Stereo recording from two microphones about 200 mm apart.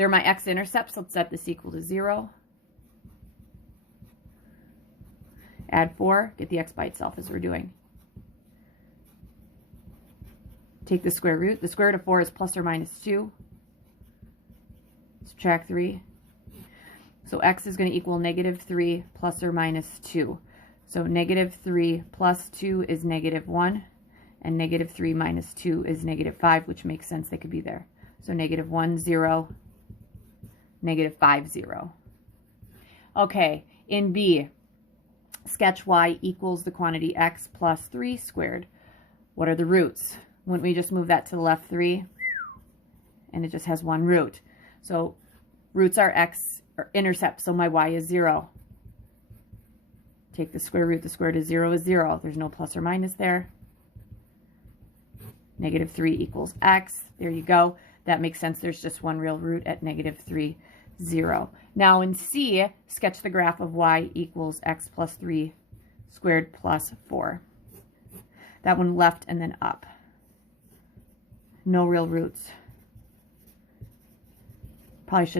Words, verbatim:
They're my x-intercepts. Let's set this equal to zero. Add four, get the x by itself as we're doing. Take the square root. The square root of four is plus or minus two. Subtract three. So x is going to equal negative three plus or minus two. So negative three plus two is negative one, and negative three minus two is negative five, which makes sense. They could be there. So negative one, zero, negative five, zero. Okay, in B, sketch y equals the quantity x plus three squared. What are the roots? Wouldn't we just move that to the left three? And it just has one root. So roots are x, or intercept, so my y is zero. Take the square root. The square root of zero is zero. There's no plus or minus there. Negative three equals x. There you go. That makes sense. There's just one real root at negative three, zero. Now in C, sketch the graph of y equals x plus three squared plus four. That one left and then up. No real roots. Probably should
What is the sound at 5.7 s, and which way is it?
Speech, 45° left (ahead or behind).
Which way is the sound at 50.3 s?
40° left (ahead or behind).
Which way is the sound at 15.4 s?
40° left (ahead or behind).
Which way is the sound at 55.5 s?
45° left (ahead or behind).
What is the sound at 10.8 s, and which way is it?
Speech, 40° left (ahead or behind).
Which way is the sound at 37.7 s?
40° left (ahead or behind).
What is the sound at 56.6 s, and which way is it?
A woman's voice, 45° left (ahead or behind).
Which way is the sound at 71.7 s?
40° left (ahead or behind).